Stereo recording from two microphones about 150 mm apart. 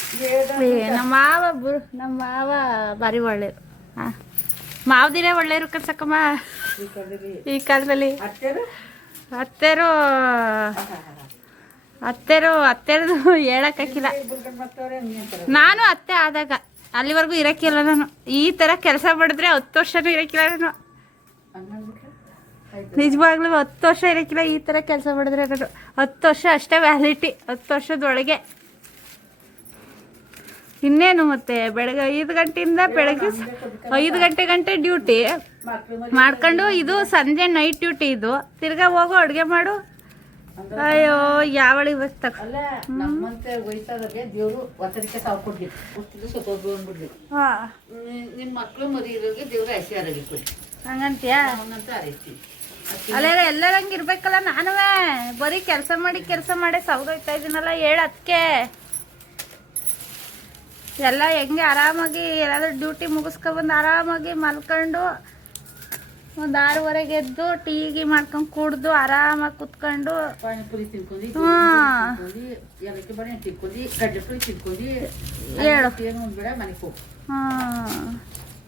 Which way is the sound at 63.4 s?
15° left (ahead or behind).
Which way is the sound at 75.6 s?
25° left (ahead or behind).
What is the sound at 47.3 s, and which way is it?
Speech, 25° right (ahead or behind).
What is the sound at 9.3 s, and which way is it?
A woman's voice, centre (ahead or behind).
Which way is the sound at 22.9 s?
10° left (ahead or behind).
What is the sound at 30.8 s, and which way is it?
Speech, 5° left (ahead or behind).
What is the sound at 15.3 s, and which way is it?
A woman's voice, centre (ahead or behind).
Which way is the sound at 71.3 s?
20° left (ahead or behind).